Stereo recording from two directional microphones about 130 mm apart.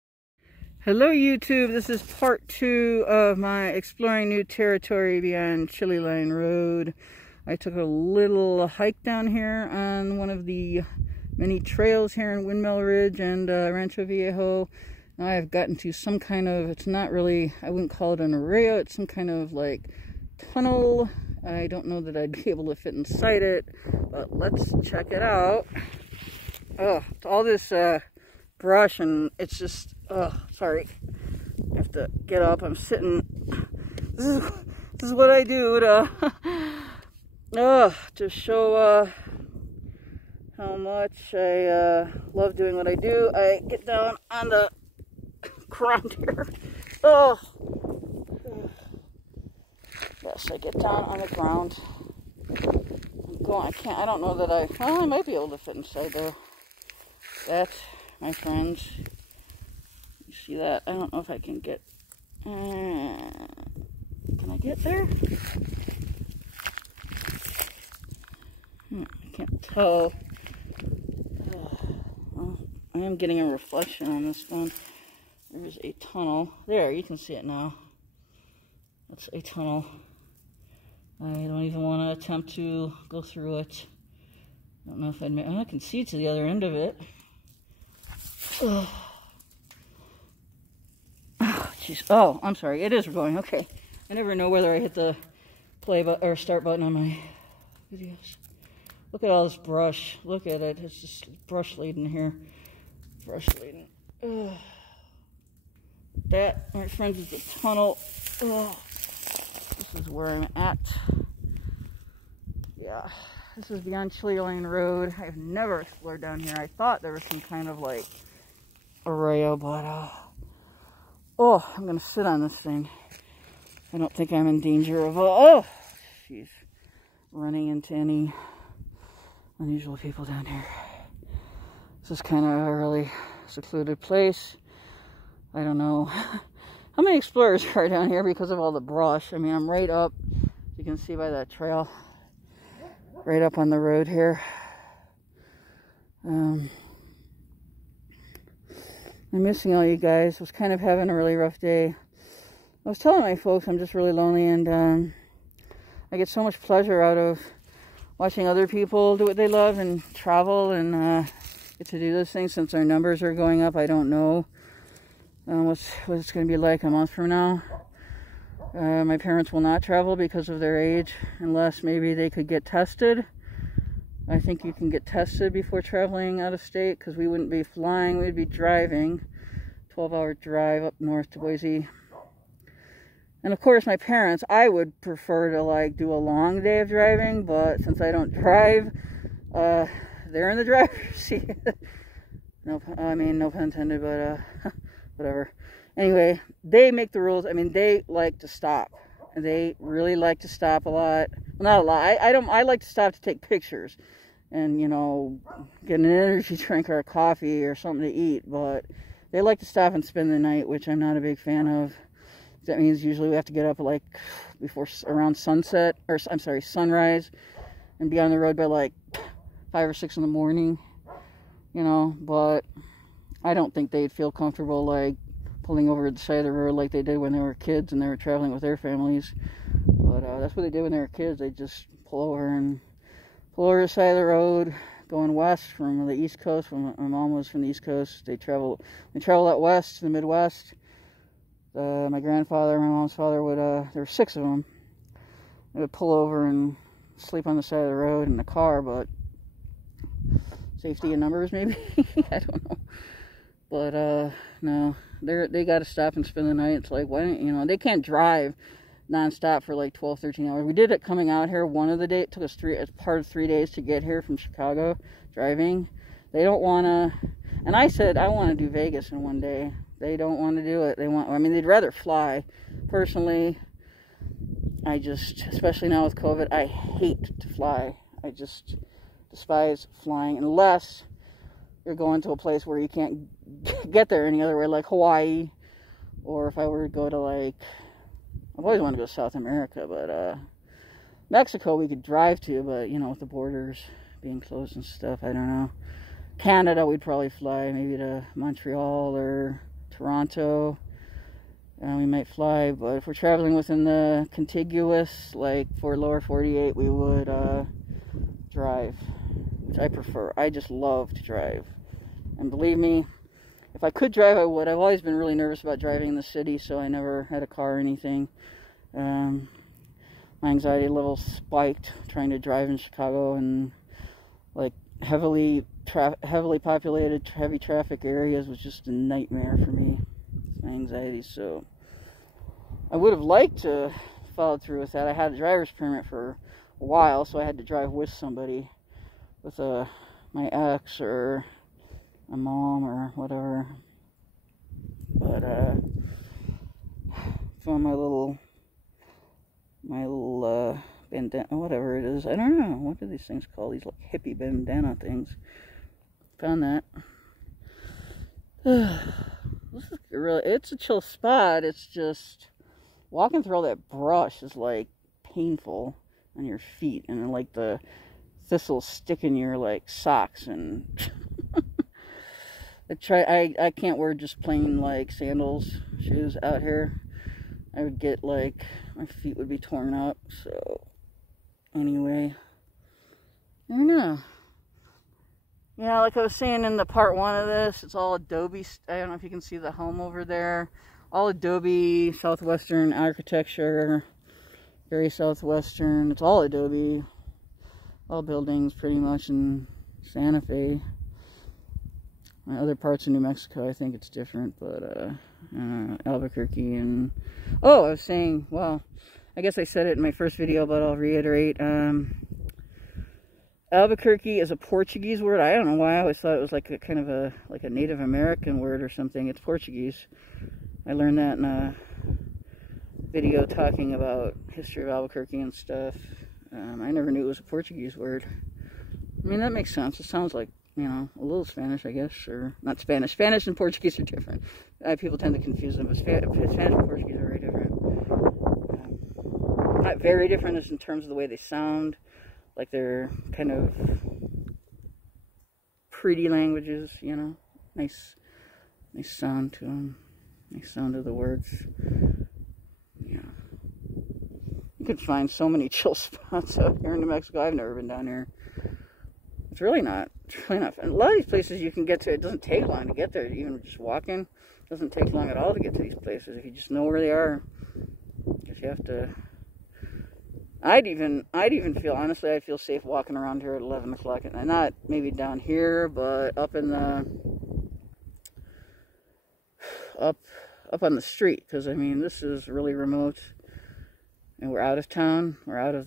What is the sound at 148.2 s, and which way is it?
Speech, 25° left (ahead or behind).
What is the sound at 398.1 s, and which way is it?
Speech, 30° left (ahead or behind).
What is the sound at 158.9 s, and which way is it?
Speech, 20° left (ahead or behind).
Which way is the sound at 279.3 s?
30° left (ahead or behind).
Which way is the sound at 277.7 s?
30° left (ahead or behind).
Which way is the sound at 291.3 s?
35° left (ahead or behind).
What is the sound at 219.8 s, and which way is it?
Speech, 30° left (ahead or behind).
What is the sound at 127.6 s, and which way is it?
Speech, 90° left.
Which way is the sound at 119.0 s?
5° left (ahead or behind).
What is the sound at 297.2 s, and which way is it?
Speech, 35° left (ahead or behind).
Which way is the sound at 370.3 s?
30° left (ahead or behind).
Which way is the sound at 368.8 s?
30° left (ahead or behind).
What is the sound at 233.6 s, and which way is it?
Speech, 25° left (ahead or behind).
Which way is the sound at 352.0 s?
20° left (ahead or behind).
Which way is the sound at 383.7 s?
40° left (ahead or behind).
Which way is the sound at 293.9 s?
35° left (ahead or behind).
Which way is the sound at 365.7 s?
5° right (ahead or behind).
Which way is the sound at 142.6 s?
25° left (ahead or behind).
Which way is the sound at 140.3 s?
10° left (ahead or behind).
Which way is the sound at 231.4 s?
25° left (ahead or behind).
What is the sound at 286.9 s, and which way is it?
Speech, 35° left (ahead or behind).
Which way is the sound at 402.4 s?
35° left (ahead or behind).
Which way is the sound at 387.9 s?
Centre (ahead or behind).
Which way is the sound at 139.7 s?
30° left (ahead or behind).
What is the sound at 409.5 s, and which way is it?
Speech, 15° left (ahead or behind).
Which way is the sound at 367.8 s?
30° left (ahead or behind).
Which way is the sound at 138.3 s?
35° left (ahead or behind).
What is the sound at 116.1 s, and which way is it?
Speech, 20° left (ahead or behind).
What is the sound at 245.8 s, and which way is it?
Speech, 25° left (ahead or behind).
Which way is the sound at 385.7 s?
15° left (ahead or behind).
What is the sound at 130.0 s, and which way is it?
Speech, 10° left (ahead or behind).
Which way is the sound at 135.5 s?
40° left (ahead or behind).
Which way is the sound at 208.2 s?
25° left (ahead or behind).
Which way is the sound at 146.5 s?
35° left (ahead or behind).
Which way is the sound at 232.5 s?
30° left (ahead or behind).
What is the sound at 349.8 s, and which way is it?
Speech, 45° right (ahead or behind).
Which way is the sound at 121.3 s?
20° left (ahead or behind).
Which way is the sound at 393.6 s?
30° left (ahead or behind).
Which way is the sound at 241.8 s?
25° left (ahead or behind).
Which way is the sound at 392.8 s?
30° left (ahead or behind).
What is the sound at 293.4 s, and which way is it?
Speech, 25° left (ahead or behind).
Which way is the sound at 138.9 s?
50° left (ahead or behind).